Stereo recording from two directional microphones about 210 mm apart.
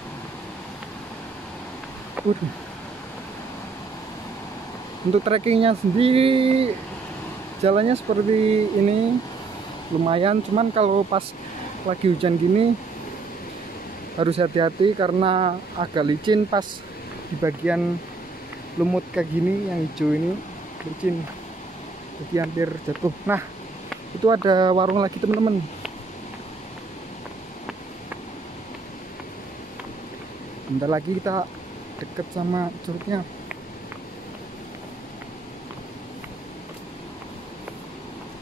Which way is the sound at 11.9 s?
40° right (ahead or behind).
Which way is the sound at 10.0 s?
25° right (ahead or behind).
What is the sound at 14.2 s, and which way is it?
Speech, 25° right (ahead or behind).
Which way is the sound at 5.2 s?
30° right (ahead or behind).